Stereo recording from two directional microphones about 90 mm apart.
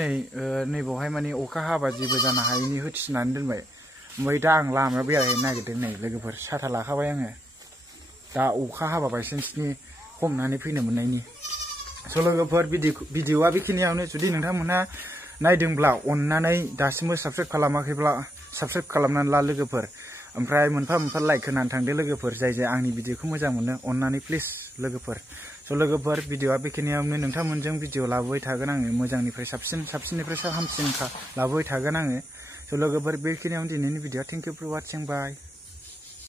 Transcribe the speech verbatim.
नैबावहाय माने अखा हाबा जेबो जानो हायैनि होथिनानै दोनबाय ओमफ्राय दा आं लामायाव बेरायहैनो नागिरदों नै लोगोफोर साथा लाखाबाय आङो दा अखा हाबा बायसान्सनि हमनानै फैनो मोननायनि स' लोगोफोर भिडिअआ बेखिनियावनो जुदि नोंथांमोनहा नायदोंब्ला अननानै दासिमबो साबस्क्राइब खालामाखैब्ला साबस्क्राइब खालामनानै ला लोगोफोर ओमफ्राय मोनफा मोनफा लाइक होनानै थांदो लोगोफोर जाय जाय आंनि भिडिअखौ मोजां मोनो अननानै प्लिज लोगोफोर स' लोगोफोर भिडिअआ बेखिनियावनो नोंथांमोनजों भिडिअ लाबोबाय थागोन आङो मोजांनिफ्राय साबसिन साबसिननिफ्राय हामसिन लाबोबाय थागोन आङो स' लोगोफोर बेखिनियावनो दिनैनि भिडिअआ थेंक इउ फर वाचिं बाय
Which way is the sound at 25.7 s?
25° right (ahead or behind).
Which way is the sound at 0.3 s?
5° left (ahead or behind).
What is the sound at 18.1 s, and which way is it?
Speech, 30° right (ahead or behind).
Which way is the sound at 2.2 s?
20° right (ahead or behind).